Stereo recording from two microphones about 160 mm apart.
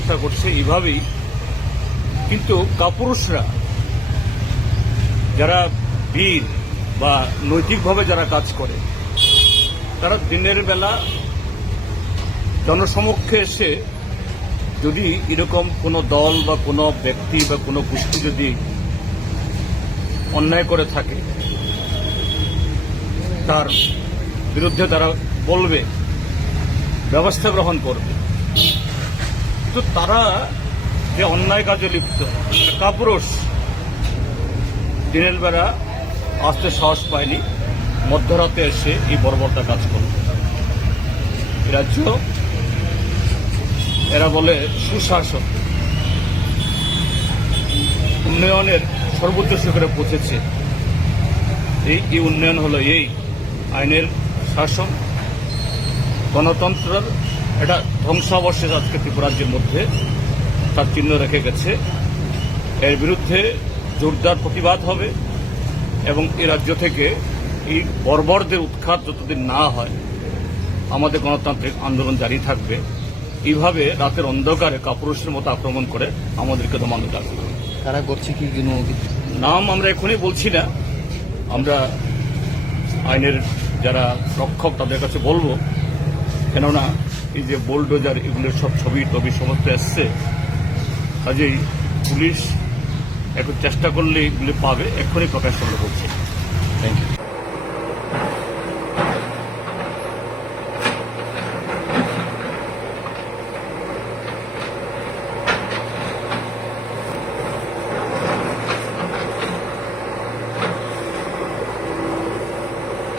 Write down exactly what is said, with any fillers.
চেষ্টা করছে এভাবেই। কিন্তু কাপুরুষরা, যারা বীর বা নৈতিকভাবে যারা কাজ করে, তারা দিনের বেলা জনসমক্ষে এসে যদি এরকম কোনো দল বা কোনো ব্যক্তি বা কোনো গোষ্ঠী যদি অন্যায় করে থাকে, তার বিরুদ্ধে তারা বলবে, ব্যবস্থা গ্রহণ করবে। তো তারা যে অন্যায় কাজে লিপ্ত, কাপুরুষ, দিনের বেলা আসতে সাহস পায়নি, মধ্যরাতে এসে এই বর্বরতা কাজ করবে। এ রাজ্য এরা বলে সুশাসন, উন্নয়নের সর্বোচ্চ শিখরে পৌঁছেছে। এই এই উন্নয়ন হলো এই আইনের শাসন, গণতন্ত্রের এটা ধ্বংসাবশেষ আজকে ত্রিপুরাজ্যের মধ্যে তার চিহ্ন রেখে গেছে। এর বিরুদ্ধে জোরদার প্রতিবাদ হবে এবং এই রাজ্য থেকে এই বর্বরদের উৎখাত যতদিন না হয় আমাদের গণতান্ত্রিক আন্দোলন জারি থাকবে। এইভাবে রাতের অন্ধকারে কাপুরুষের মতো আক্রমণ করে আমাদেরকে দমানো যাবে। তারা করছে কি নাম আমরা এখনই বলছি না, আমরা আইনের যারা রক্ষক তাদের কাছে বলবো, কেননা এই যে বোলডোজার এগুলোর সব ছবি টবি সমস্ত এসছে, কাজেই পুলিশ একটু চেষ্টা করলে এগুলি পাবে, এক্ষুনি প্রকাশ আমরা বলছি। Thank you.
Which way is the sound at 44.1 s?
20° left (ahead or behind).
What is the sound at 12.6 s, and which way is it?
Speech, 20° left (ahead or behind).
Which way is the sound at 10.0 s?
20° left (ahead or behind).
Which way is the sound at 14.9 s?
20° left (ahead or behind).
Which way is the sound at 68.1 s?
15° left (ahead or behind).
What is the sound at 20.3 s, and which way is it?
Speech, 20° left (ahead or behind).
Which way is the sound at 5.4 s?
15° left (ahead or behind).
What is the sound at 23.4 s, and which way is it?
A man's voice, 20° left (ahead or behind).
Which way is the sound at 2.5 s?
20° left (ahead or behind).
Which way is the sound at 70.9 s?
20° left (ahead or behind).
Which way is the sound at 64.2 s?
20° left (ahead or behind).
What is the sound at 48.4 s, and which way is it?
Speech, 20° left (ahead or behind).